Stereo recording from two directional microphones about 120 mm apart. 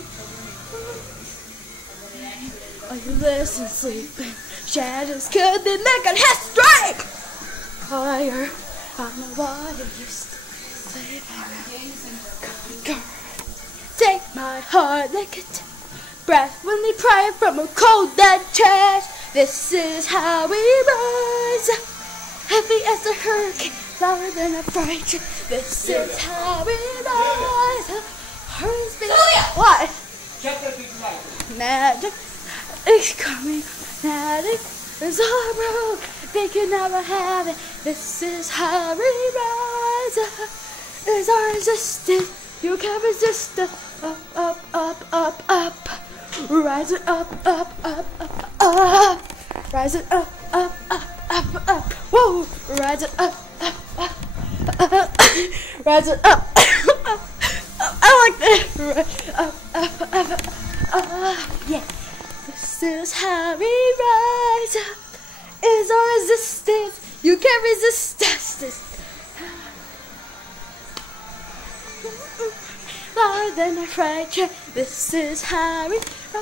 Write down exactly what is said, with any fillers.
Are you listening, sleeping? Shadows could be making head strike higher. I know what it used to sleep. Take my heart like a breath when they pry from a cold dead chest. This is how we rise, heavy as a hurricane, louder than a fright. This is how we rise. Hurries me. What? Magic is coming. Magic is all broke. They can never have it. This is how we rise. Is our resistance. You can't resist it. Up, up, up, up, up. Rise it up, up, up, up, up. Rise it up, up, up, up, up. Whoa! Rise it up, up, up, up. Rise it up, up, up. I like that. Rise up, up, up, up, up. Yeah. This is how we rise. Is our resistance. You can't resist us. This. Louder than a fright. This is how we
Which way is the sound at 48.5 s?
25° right (ahead or behind).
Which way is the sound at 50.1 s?
10° left (ahead or behind).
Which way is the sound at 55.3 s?
15° right (ahead or behind).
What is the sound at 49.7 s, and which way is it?
Speech, 5° right (ahead or behind).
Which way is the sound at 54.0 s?
5° right (ahead or behind).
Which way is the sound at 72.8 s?
5° left (ahead or behind).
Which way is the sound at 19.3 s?
5° right (ahead or behind).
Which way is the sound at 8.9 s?
Centre (ahead or behind).